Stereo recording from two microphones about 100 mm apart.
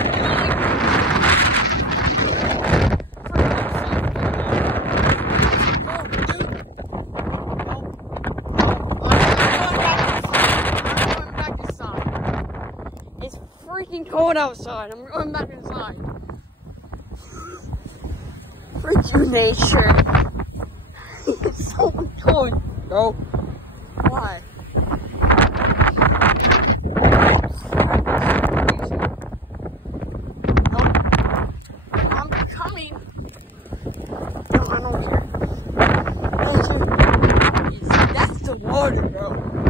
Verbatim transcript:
Freaking cold outside. I'm going back inside. Freaking nature. It's so cold. No. Why? No. I'm coming. No, I don't care. That's the water, bro.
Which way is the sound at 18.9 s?
25° left (ahead or behind).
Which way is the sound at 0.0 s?
20° left (ahead or behind).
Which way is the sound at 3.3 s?
15° left (ahead or behind).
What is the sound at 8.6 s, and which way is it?
Horse, 20° left (ahead or behind).